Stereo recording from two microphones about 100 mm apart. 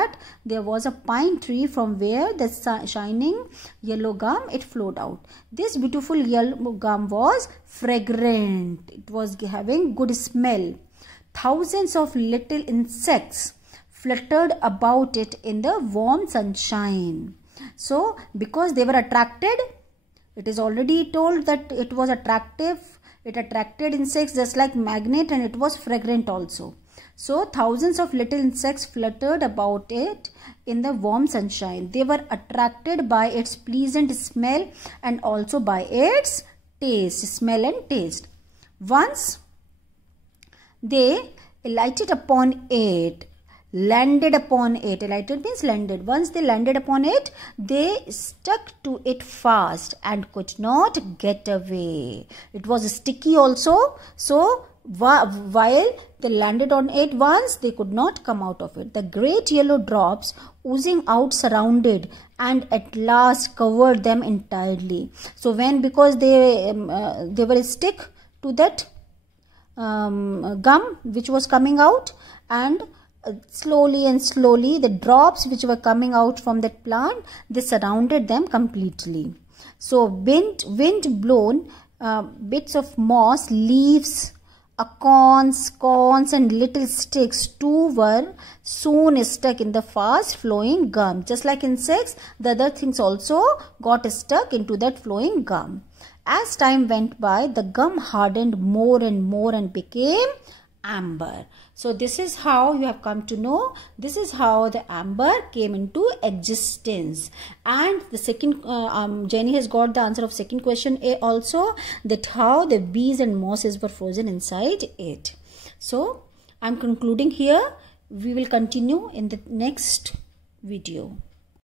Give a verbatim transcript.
there was a pine tree from where the shining yellow gum it flowed out. This beautiful yellow gum was fragrant. It was having good smell. Thousands of little insects fluttered about it in the warm sunshine. So because they were attracted, it is already told that it was attractive. It attracted insects just like magnet, and it was fragrant also. So thousands of little insects fluttered about it in the warm sunshine. They were attracted by its pleasant smell and also by its taste, smell and taste. Once they alighted upon it, landed upon it. Alighted means landed. Once they landed upon it, they stuck to it fast and could not get away. It was sticky also. So while they landed on it once, they could not come out of it. The great yellow drops oozing out surrounded and at last covered them entirely. So when, because they um, uh, they were stick to that um, gum which was coming out, and uh, slowly and slowly the drops which were coming out from that plant, they surrounded them completely. So wind wind blown uh, bits of moss, leaves, acorns, corns and little sticks too were soon stuck in the fast flowing gum. Just like insects, the other things also got stuck into that flowing gum. As time went by, the gum hardened more and more and became amber. So this is how you have come to know. This is how the amber came into existence. And the second, uh, um, Jenny has got the answer of second question A also, that how the bees and mosses were frozen inside it. So I am concluding here. We will continue in the next video.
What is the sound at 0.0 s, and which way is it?
Speech, 30° right (ahead or behind).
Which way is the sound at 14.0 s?
30° right (ahead or behind).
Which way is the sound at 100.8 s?
65° right (ahead or behind).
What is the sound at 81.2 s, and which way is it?
A woman's voice, 35° right (ahead or behind).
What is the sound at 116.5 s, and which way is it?
A woman's voice, 90° right.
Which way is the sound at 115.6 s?
90° right.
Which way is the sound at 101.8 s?
90° right.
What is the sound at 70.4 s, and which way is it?
Speech, 40° right (ahead or behind).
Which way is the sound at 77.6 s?
25° right (ahead or behind).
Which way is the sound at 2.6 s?
30° right (ahead or behind).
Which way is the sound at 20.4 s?
40° right (ahead or behind).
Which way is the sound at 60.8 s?
35° right (ahead or behind).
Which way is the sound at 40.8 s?
30° right (ahead or behind).